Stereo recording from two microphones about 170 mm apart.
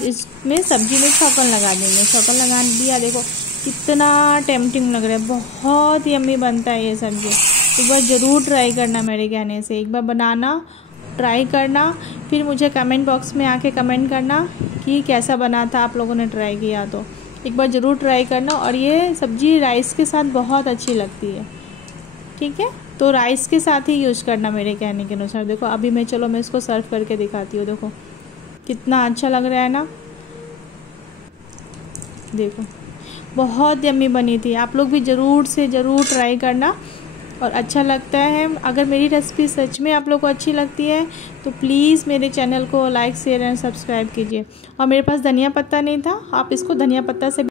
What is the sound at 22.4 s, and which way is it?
A woman's voice, 40° left (ahead or behind).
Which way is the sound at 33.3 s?
40° left (ahead or behind).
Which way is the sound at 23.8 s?
40° left (ahead or behind).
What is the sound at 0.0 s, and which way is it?
A woman's voice, 40° left (ahead or behind).